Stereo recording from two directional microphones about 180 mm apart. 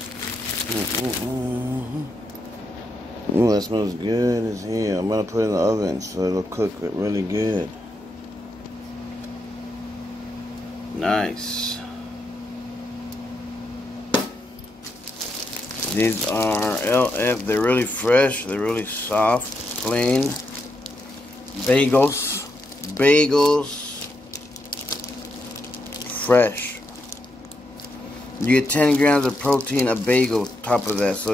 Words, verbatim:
Mm-mm-mm. Ooh, that smells good as hell. I'm gonna put it in the oven so it'll cook it really good. Nice. These are L F. They're really fresh. They're really soft, clean. Bagels. Bagels. Fresh. You get ten grams of protein a bagel top of that. So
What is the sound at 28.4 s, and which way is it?
Speech, 10° left (ahead or behind).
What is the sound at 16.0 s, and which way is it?
Speech, 15° left (ahead or behind).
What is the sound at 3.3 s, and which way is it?
Speech, 20° right (ahead or behind).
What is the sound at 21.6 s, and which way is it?
Speech, 5° left (ahead or behind).